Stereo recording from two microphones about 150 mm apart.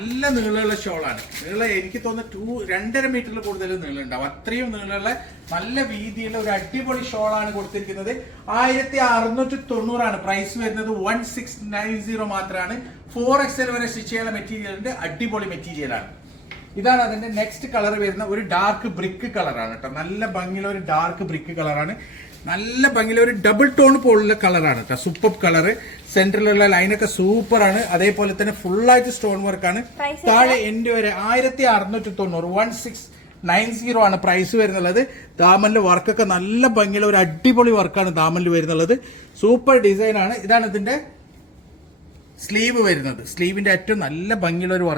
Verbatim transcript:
നല്ല നീളമുള്ള ഷോളാണ്. നീളം എനിക്ക് തോന്നുന്നു ടു രണ്ടര മീറ്ററിൽ കൂടുതൽ നീളം ഉണ്ടാവും. അത്രയും നീളമുള്ള നല്ല വീതിയുള്ള ഒരു അടിപൊളി ഷോളാണ് കൊടുത്തിരിക്കുന്നത്. ആയിരത്തി അറുന്നൂറ്റി തൊണ്ണൂറാണ് പ്രൈസ് വരുന്നത്. വൺ സിക്സ് നയൻ സീറോ മാത്രമാണ്. ഫോർ എക്സ് എൽ വരെ സ്റ്റിച്ച് ചെയ്യുന്ന മെറ്റീരിയലിന്റെ അടിപൊളി മെറ്റീരിയലാണ്. ഇതാണ് അതിന്റെ നെക്സ്റ്റ് കളർ വരുന്ന ഒരു ഡാർക്ക് ബ്രിക്ക് കളറാണ് കേട്ടോ. നല്ല ഭംഗിയുള്ള ഒരു ഡാർക്ക് ബ്രിക്ക് കളറാണ്. നല്ല ഭംഗിയുള്ള ഒരു ഡബിൾ ടോൺ പോലുള്ള കളറാണ് കേട്ടോ. Super colour. സെന്ററിലുള്ള ലൈനൊക്കെ സൂപ്പറാണ്. അതേപോലെ തന്നെ ഫുള്ളായിട്ട് സ്റ്റോൺ വർക്കാണ്. താഴെ എൻഡ് വരെ ആയിരത്തി അറുന്നൂറ്റി തൊണ്ണൂറ് വൺ സിക്സ് നയൻ സീറോ ആണ് പ്രൈസ് വരുന്നുള്ളത്. ദാമനിലെ വർക്കൊക്കെ നല്ല ഭംഗിയുള്ള ഒരു അടിപൊളി വർക്കാണ് ദാമനിൽ വരുന്നുള്ളത്. സൂപ്പർ ഡിസൈൻ ആണ്. ഇതാണ് ഇതിന്റെ സ്ലീവ് വരുന്നത്. സ്ലീവിന്റെ ഏറ്റവും നല്ല ഭംഗിയുള്ള ഒരു വർക്ക്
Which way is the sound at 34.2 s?
65° left (ahead or behind).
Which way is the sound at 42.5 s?
90° left.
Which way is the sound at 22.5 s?
90° left.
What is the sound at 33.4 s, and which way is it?
A man's voice, 20° left (ahead or behind).